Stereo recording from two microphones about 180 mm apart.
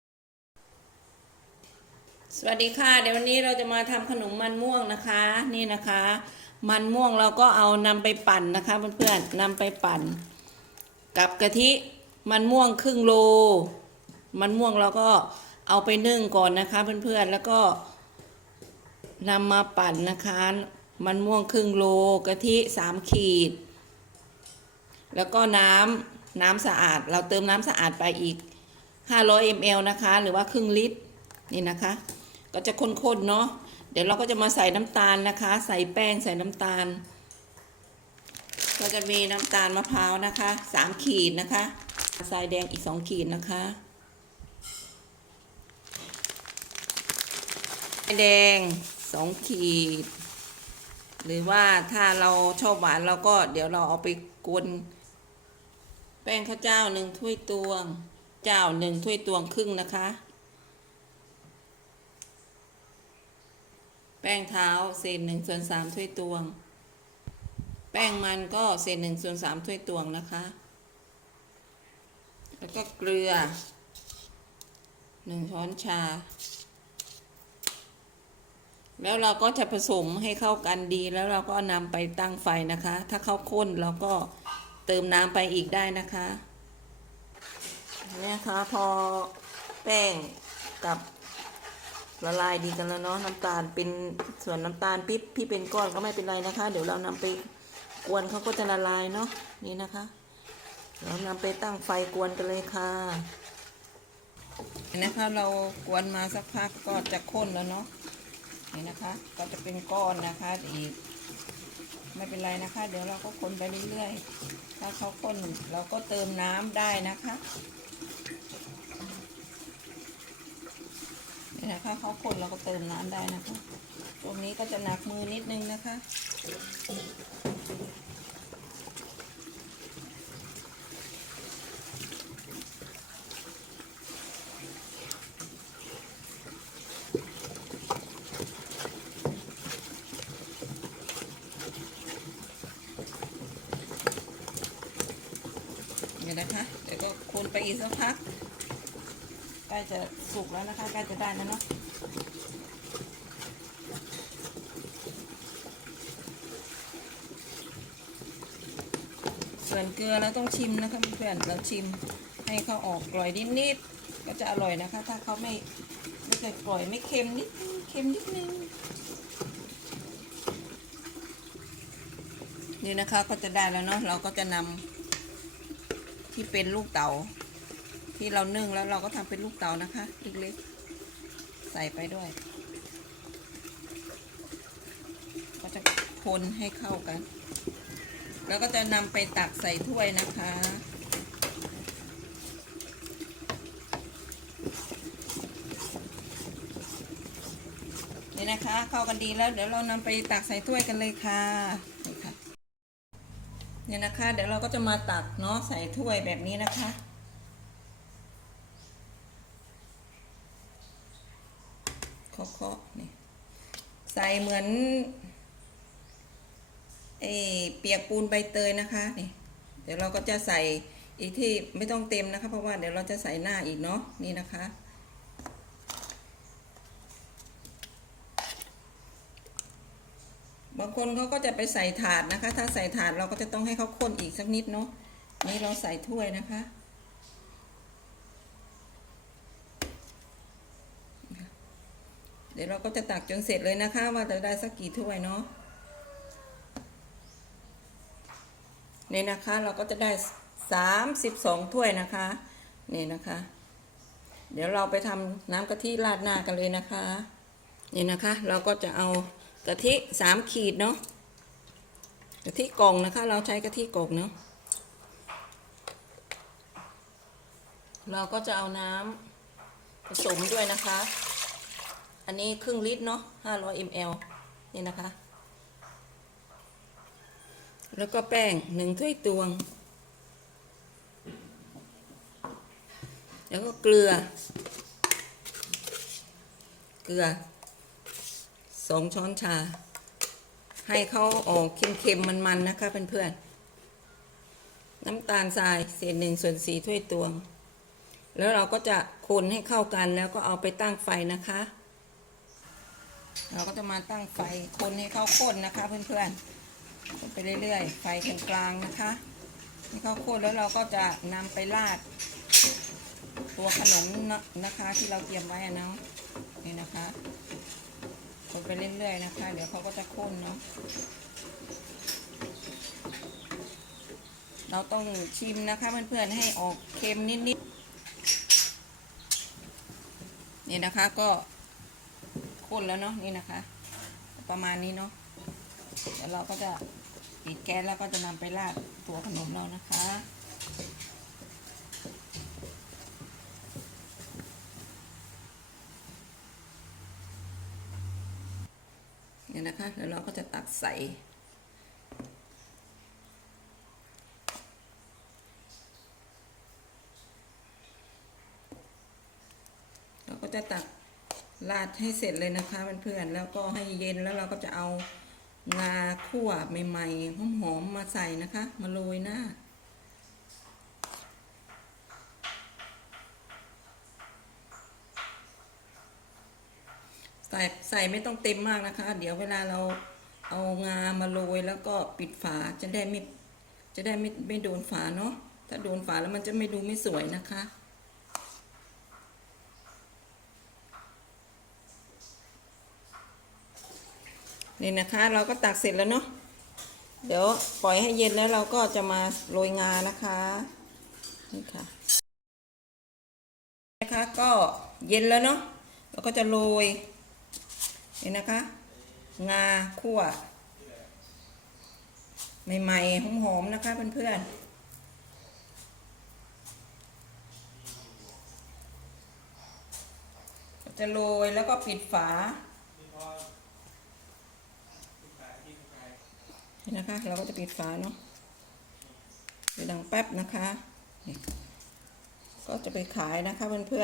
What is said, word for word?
สวัสดีค่ะเดี๋ยววันนี้เราจะมาทำขนมมันม่วงนะคะนี่นะคะมันม่วงเราก็เอานำไปปั่นนะคะเพื่อนๆนำไปปั่นกับกะทิมันม่วงครึ่งโลมันม่วงเราก็เอาไปนึ่งก่อนนะคะเพื่อนๆแล้วก็นำมาปั่นนะคะมันม่วงครึ่งโลกะทิสามขีดแล้วก็น้ำน้ำสะอาดเราเติมน้ำสะอาดไปอีกห้าร้อยมิลลิลิตร นะคะหรือว่าครึ่งลิตรนี่นะคะก็จะข้นๆเนาะเดี๋ยวเราก็จะมาใส่น้ำตาลนะคะใส่แป้งใส่น้ำตาลก็จะมีน้ำตาลมะพร้าวนะคะสามขีดนะคะทรายแดงอีกสองขีดนะคะทรายแดงสองขีดหรือว่าถ้าเราชอบหวานเราก็เดี๋ยวเราเอาไปกวนแป้งข้าวเจ้าหนึ่งถ้วยตวงเจ้าหนึ่งถ้วยตวงครึ่งนะคะแป้งเท้าเศษหนึ่งส่วนสามถ้วยตวงแป้งมันก็เศษหนึ่งส่วนสามถ้วยตวงนะคะแล้วก็เกลือหนึ่งช้อนชาแล้วเราก็จะผสมให้เข้ากันดีแล้วเราก็นำไปตั้งไฟนะคะถ้าเข้าข้นเราก็เติมน้ำไปอีกได้นะคะเนี่ยค่ะพอแป้งกับละลายดีกันแล้วเนาะน้ำตาลเป็นส่วนน้ำตาลปิ๊บที่เป็นก้อนก็ไม่เป็นไรนะคะเดี๋ยวเรานำไปกวนเขาก็จะละลายเนาะนี่นะคะเรานำไปตั้งไฟกวนกันเลยค่ะนะคะเรากวนมาสักพักก็จะข้นแล้วเนาะนี่นะคะก็จะเป็นก้อนนะคะอีกไม่เป็นไรนะคะเดี๋ยวเราก็คนไปเรื่อยๆถ้าเขาข้นเราก็เติมน้ำได้นะคะนี่นะคะเขาข้นเราก็เติมน้ำได้นะคะตรงนี้ก็จะหนักมือนิดนึงนะคะนะคะเดี๋ยวก็คนไปอีกสักพักใกล้จะสุกแล้วนะคะใกล้จะได้แล้วเนาะส่วนเกลือเราต้องชิมนะคะเพื่อนเราชิมให้เขาออกกร่อยนิดๆก็จะอร่อยนะคะถ้าเขาไม่ไม่จะกร่อยไม่เค็มนิดเค็มนิดนึงนี่นะคะก็จะได้แล้วเนาะเราก็จะนำที่เป็นลูกเต๋าที่เรานึ่งแล้วเราก็ทำเป็นลูกเต๋านะคะเล็กๆใส่ไปด้วยก็จะคนให้เข้ากันแล้วก็จะนำไปตักใส่ถ้วยนะคะนี่นะคะเข้ากันดีแล้วเดี๋ยวเรานำไปตักใส่ถ้วยกันเลยค่ะเนี่ยนะคะเดี๋ยวเราก็จะมาตักเนาะใส่ถ้วยแบบนี้นะคะเคาะๆนี่ใส่เหมือนเอเปียกปูนใบเตยนะคะนี่เดี๋ยวเราก็จะใส่อีกที่ไม่ต้องเต็มนะคะเพราะว่าเดี๋ยวเราจะใส่หน้าอีกเนาะนี่นะคะ บางคนเขาก็จะไปใส่ถาดนะคะถ้าใส่ถาดเราก็จะต้องให้เขาข้นอีกสักนิดเนาะนี่เราใส่ถ้วยนะคะเดี๋ยวเราก็จะตักจนเสร็จเลยนะคะว่าจะได้สักกี่ถ้วยเนาะนี่นะคะเราก็จะได้สามสิบสองถ้วยนะคะนี่นะคะเดี๋ยวเราไปทำน้ำกะทิราดหน้ากันเลยนะคะนี่นะคะเราก็จะเอากะทิสามขีดเนาะกะทิกล่องนะคะเราใช้กะทิกล่องเนาะเราก็จะเอาน้ำผสมด้วยนะคะอันนี้ครึ่งลิตรเนาะห้าร้อยมิลลิลิตรนี่นะคะแล้วก็แป้งหนึ่งถ้วยตวงแล้วก็เกลือเกลือสองช้อนชาให้เขาออกเค็มๆมันๆนะคะเพื่อนๆน้ำตาลทรายเศษหนึ่งส่วนสี่ถ้วยตวงแล้วเราก็จะคนให้เข้ากันแล้วก็เอาไปตั้งไฟนะคะเราก็จะมาตั้งไฟคนให้เข้าข้นนะคะเพื่อนๆคนไปเรื่อยๆไฟกลางๆนะคะให้เข้าข้นแล้วเราก็จะนำไปราดตัวขนมนะคะที่เราเตรียมไว้นะนี่นะคะคนไปเรื่อยๆนะคะเดี๋ยวเขาก็จะข้นเนาะเราต้องชิมนะคะเพื่อนๆให้ออกเค็มนิดๆนี่นะคะก็ข้นแล้วเนาะนี่นะคะประมาณนี้เนาะเดี๋ยวเราก็จะปิดแก๊สแล้วก็จะนำไปราดตัวขนมเรานะคะเนี่ยนะคะเดี๋ยวเราก็จะตักใส่เราก็จะตักราดให้เสร็จเลยนะคะเพื่อนๆแล้วก็ให้เย็นแล้วเราก็จะเอางาคั่วใหม่ๆหอมๆมาใส่นะคะมาโรยหน้าใส่ใส่ไม่ต้องเต็มมากนะคะเดี๋ยวเวลาเราเอางามาโรยแล้วก็ปิดฝาจะได้ไม่จะได้ไม่ไม่โดนฝาเนาะถ้าโดนฝาแล้วมันจะไม่ดูไม่สวยนะคะนี่นะคะเราก็ตักเสร็จแล้วเนาะเดี๋ยวปล่อยให้เย็นแล้วเราก็จะมาโรยงานะคะนี่ค่ะนะคะก็เย็นแล้วเนาะเราก็จะโรยนี่นะคะงาคั่วใหม่ๆหอมๆนะคะเพื่อนๆจะโรยแล้วก็ปิดฝานะคะเราก็จะปิดฝาเนาะเดี๋ยวดังแป๊บนะคะก็จะไปขายนะคะเพื่อนๆ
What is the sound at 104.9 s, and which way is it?
Speech, 60° left (ahead or behind).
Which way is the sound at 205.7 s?
35° left (ahead or behind).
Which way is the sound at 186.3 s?
65° left (ahead or behind).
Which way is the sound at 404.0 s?
45° left (ahead or behind).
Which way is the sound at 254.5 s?
15° left (ahead or behind).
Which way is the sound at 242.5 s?
60° left (ahead or behind).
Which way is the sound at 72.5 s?
50° right (ahead or behind).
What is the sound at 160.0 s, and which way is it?
Speech, 50° left (ahead or behind).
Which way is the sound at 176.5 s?
60° left (ahead or behind).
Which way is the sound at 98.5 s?
25° right (ahead or behind).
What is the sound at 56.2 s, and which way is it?
A woman's voice, 35° right (ahead or behind).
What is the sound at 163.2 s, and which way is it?
Speech, 50° left (ahead or behind).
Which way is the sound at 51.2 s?
55° right (ahead or behind).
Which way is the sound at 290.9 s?
55° left (ahead or behind).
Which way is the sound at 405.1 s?
45° left (ahead or behind).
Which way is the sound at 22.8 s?
40° right (ahead or behind).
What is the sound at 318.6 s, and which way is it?
Speech, 55° left (ahead or behind).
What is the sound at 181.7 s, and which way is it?
Speech, 60° left (ahead or behind).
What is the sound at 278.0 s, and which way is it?
Speech, 45° left (ahead or behind).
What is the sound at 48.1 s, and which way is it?
Speech, 55° right (ahead or behind).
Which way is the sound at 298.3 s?
45° left (ahead or behind).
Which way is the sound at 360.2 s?
65° left (ahead or behind).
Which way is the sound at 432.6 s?
30° left (ahead or behind).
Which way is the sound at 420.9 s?
65° left (ahead or behind).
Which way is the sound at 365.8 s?
65° left (ahead or behind).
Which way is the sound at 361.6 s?
60° left (ahead or behind).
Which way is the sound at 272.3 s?
25° left (ahead or behind).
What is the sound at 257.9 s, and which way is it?
Speech, 45° left (ahead or behind).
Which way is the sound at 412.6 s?
60° left (ahead or behind).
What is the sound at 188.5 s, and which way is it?
A woman's voice, 50° left (ahead or behind).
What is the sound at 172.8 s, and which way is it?
Speech, 40° left (ahead or behind).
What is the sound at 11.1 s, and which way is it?
A woman's voice, 40° right (ahead or behind).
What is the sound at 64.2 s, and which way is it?
Speech, 45° right (ahead or behind).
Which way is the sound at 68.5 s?
40° right (ahead or behind).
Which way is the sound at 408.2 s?
45° left (ahead or behind).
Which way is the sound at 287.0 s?
55° left (ahead or behind).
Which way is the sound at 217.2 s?
55° left (ahead or behind).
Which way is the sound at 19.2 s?
40° right (ahead or behind).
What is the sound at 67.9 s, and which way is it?
Speech, 45° right (ahead or behind).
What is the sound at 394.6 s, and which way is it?
Speech, 45° left (ahead or behind).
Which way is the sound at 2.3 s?
45° right (ahead or behind).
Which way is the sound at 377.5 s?
60° left (ahead or behind).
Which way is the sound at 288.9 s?
60° left (ahead or behind).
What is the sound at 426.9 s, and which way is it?
Speech, 40° left (ahead or behind).